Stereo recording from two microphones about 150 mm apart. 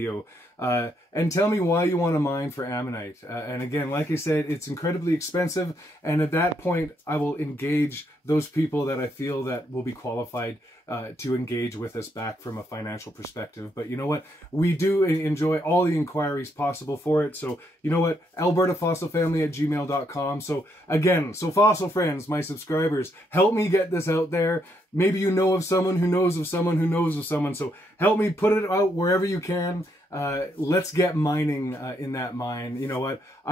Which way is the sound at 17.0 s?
15° left (ahead or behind).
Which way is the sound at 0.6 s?
20° left (ahead or behind).